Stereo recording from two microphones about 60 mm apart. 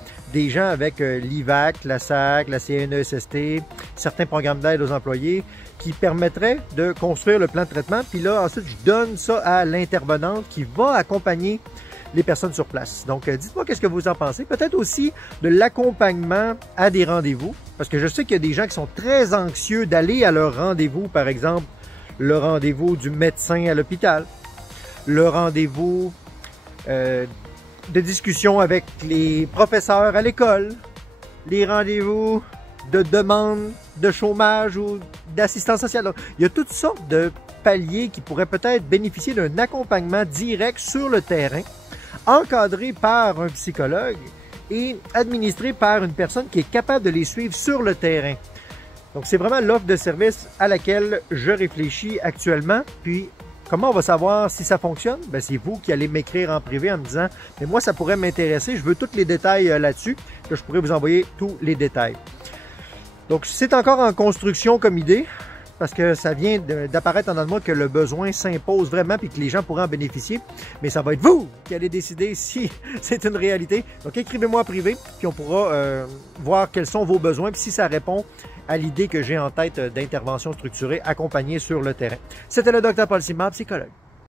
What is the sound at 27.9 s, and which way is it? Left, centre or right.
Speech, left.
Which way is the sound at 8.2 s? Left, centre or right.
Left.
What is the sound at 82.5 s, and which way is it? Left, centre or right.
Speech, left.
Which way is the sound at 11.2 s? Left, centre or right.
Left.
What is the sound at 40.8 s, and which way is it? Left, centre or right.
Speech, left.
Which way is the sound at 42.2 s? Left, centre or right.
Left.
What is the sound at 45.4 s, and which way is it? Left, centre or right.
Speech, left.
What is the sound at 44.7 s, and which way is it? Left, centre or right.
Speech, left.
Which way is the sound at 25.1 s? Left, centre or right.
Left.